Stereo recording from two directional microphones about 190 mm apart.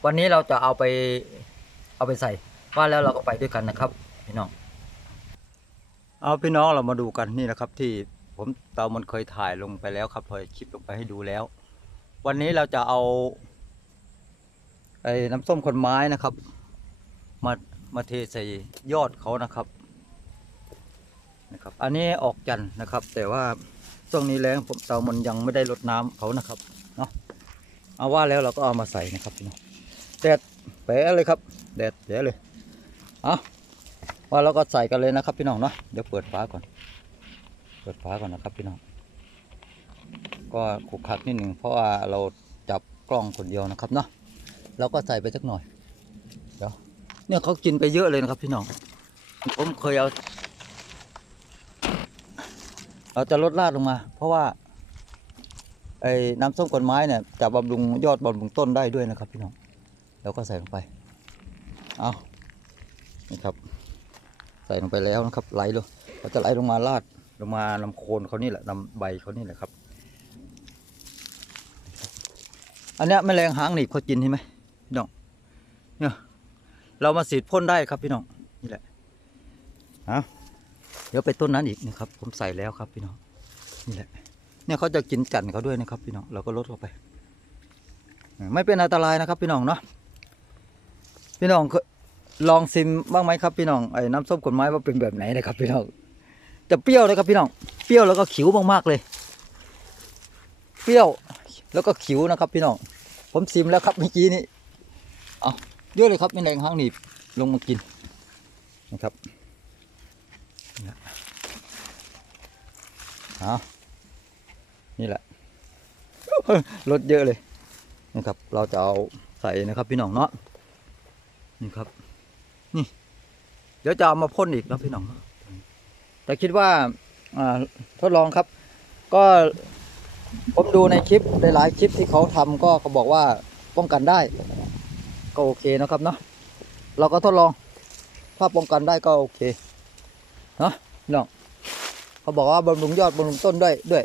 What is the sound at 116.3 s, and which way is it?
Speech, 5° right (ahead or behind).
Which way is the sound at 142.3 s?
15° right (ahead or behind).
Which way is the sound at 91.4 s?
5° left (ahead or behind).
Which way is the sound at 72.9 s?
10° right (ahead or behind).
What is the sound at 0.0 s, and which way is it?
Speech, centre (ahead or behind).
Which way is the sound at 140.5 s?
10° right (ahead or behind).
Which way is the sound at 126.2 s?
10° right (ahead or behind).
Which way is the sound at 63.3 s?
20° right (ahead or behind).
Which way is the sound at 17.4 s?
5° right (ahead or behind).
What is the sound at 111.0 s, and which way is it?
Crumpling, 10° right (ahead or behind).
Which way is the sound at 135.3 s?
15° right (ahead or behind).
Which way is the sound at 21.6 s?
10° right (ahead or behind).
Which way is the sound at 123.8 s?
Centre (ahead or behind).